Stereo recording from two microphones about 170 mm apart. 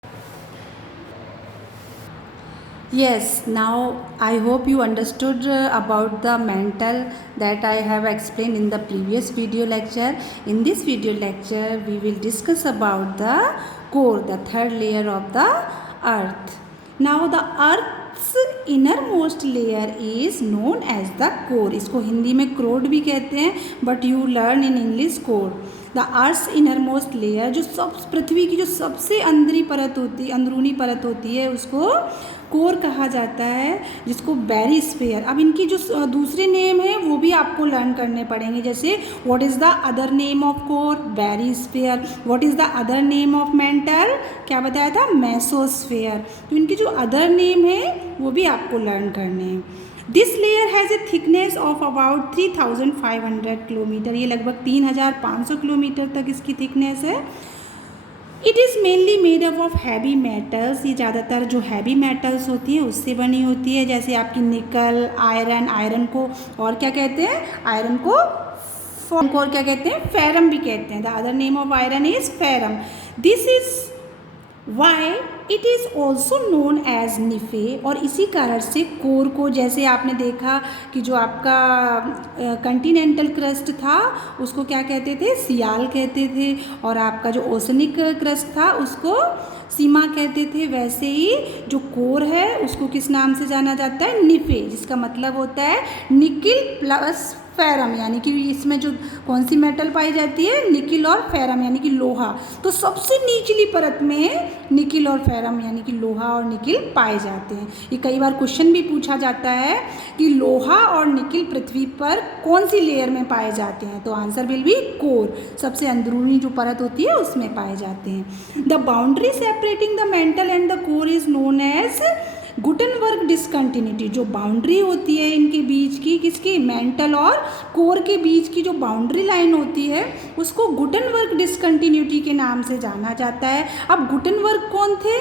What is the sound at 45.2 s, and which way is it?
A woman's voice, 35° right (ahead or behind).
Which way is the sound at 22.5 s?
35° right (ahead or behind).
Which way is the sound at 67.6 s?
20° right (ahead or behind).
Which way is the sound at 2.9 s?
25° right (ahead or behind).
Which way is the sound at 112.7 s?
30° right (ahead or behind).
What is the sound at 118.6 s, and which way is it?
A woman's voice, 35° right (ahead or behind).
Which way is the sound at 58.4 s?
35° right (ahead or behind).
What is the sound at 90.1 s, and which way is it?
A woman's voice, 35° right (ahead or behind).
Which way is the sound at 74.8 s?
40° right (ahead or behind).